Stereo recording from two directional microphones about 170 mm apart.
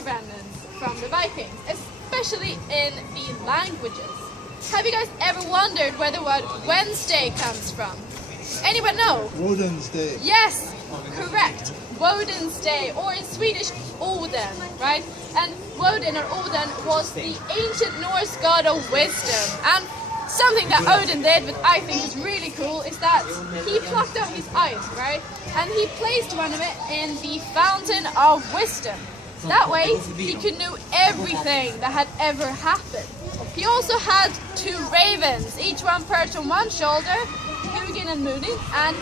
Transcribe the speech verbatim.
remnants from the Vikings, especially in the languages. Have you guys ever wondered where the word Wednesday comes from? Anyone know? Woden's Day. Yes, correct. Woden's Day, or in Swedish, Oden, right? And Woden or Oden was the ancient Norse god of wisdom. And something that Odin did, which I think is really cool, is that he plucked out his eyes, right? And he placed one of it in the fountain of wisdom. That way, he could know everything that had ever happened. He also had two ravens, each one perched on one shoulder, Hugin and Munin, and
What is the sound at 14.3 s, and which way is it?
A woman's voice, centre (ahead or behind).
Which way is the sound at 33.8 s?
Centre (ahead or behind).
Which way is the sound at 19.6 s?
5° right (ahead or behind).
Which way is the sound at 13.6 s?
25° right (ahead or behind).